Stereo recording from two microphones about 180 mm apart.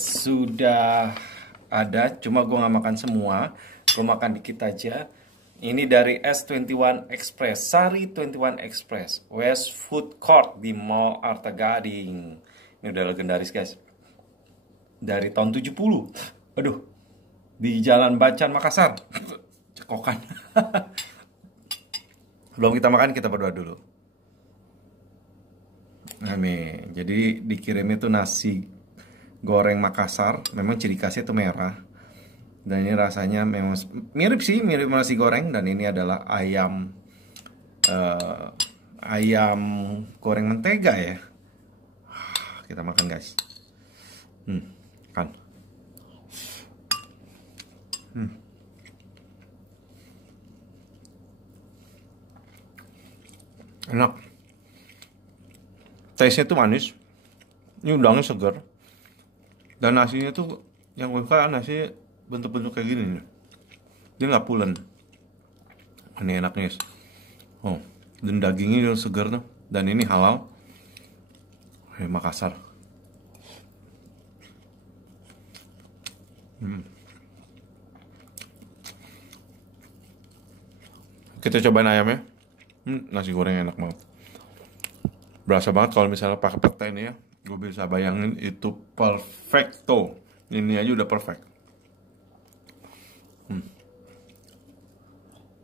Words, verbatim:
Sudah ada, cuma gue nggak makan semua, gue makan dikit aja. Ini dari S dua puluh satu Express, Sari dua puluh satu Express, West Food Court di Mall Arta Gading. Ini udah legendaris guys, dari tahun tujuh puluh. Aduh, di Jalan Bacan Makassar. Cekokan. Belum kita makan, kita berdoa dulu. Amin. Jadi dikirimnya tuh nasi goreng Makassar. Memang ciri khasnya tuh merah. Dan ini rasanya memang mirip sih, mirip nasi goreng. Dan ini adalah ayam uh, ayam goreng mentega ya. Kita makan guys. Hmm, kan. Hmm. Enak. Taste-nya tuh manis. Ini udangnya segar. Dan nasinya tuh yang gue suka nasi bentuk-bentuk kayak gini nih. Dia nggak pulen. Ini enaknya guys. Oh, dan dagingnya juga segar tuh. Dan ini halal. Dari Makassar. Hmm. Kita cobain ayamnya. Hmm, nasi goreng enak banget. Berasa banget kalau misalnya pakai petai ini ya. Gue bisa bayangin itu perfecto. Ini aja udah perfect. Hmm.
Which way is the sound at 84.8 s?
65° right (ahead or behind).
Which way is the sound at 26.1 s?
70° right (ahead or behind).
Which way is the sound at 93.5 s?
50° right (ahead or behind).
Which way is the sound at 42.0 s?
70° right (ahead or behind).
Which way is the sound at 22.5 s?
60° right (ahead or behind).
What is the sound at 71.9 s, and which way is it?
Speech, 65° right (ahead or behind).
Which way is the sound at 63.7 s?
65° right (ahead or behind).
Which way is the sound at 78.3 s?
65° right (ahead or behind).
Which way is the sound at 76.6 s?
60° right (ahead or behind).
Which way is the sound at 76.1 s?
60° right (ahead or behind).